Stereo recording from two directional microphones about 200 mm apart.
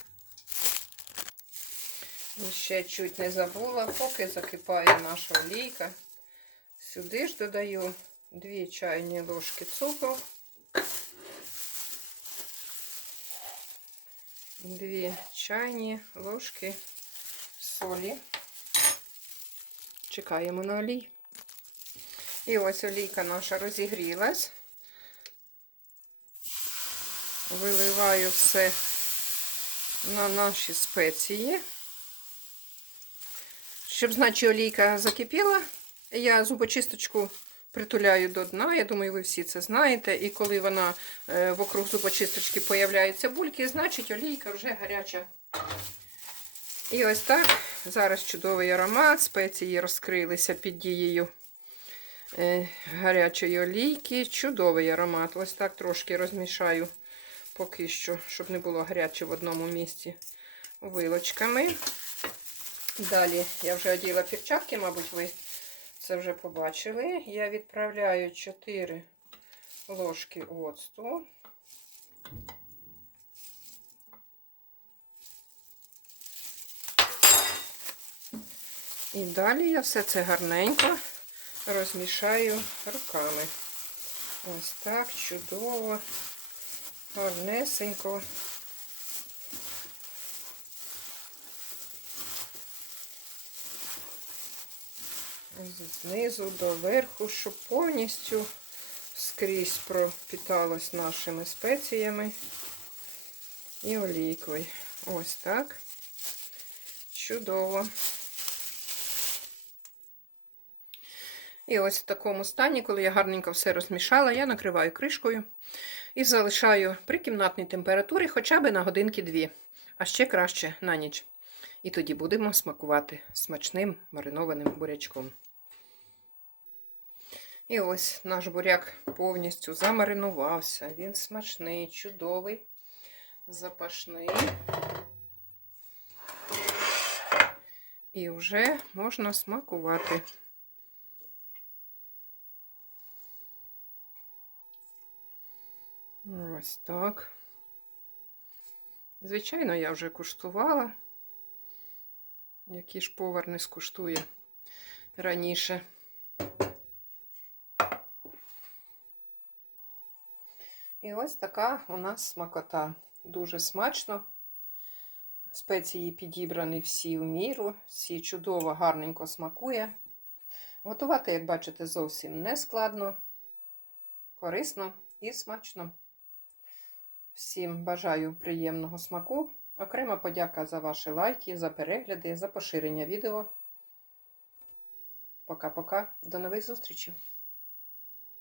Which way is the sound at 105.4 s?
60° right (ahead or behind).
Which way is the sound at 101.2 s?
55° right (ahead or behind).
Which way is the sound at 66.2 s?
50° right (ahead or behind).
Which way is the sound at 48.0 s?
60° right (ahead or behind).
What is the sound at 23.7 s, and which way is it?
Speech, 65° right (ahead or behind).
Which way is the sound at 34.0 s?
45° right (ahead or behind).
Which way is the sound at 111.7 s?
60° right (ahead or behind).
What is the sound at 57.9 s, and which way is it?
Speech, 60° right (ahead or behind).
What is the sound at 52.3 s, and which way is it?
Speech, 65° right (ahead or behind).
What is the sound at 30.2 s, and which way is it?
Speech, 50° right (ahead or behind).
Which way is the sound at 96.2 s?
55° right (ahead or behind).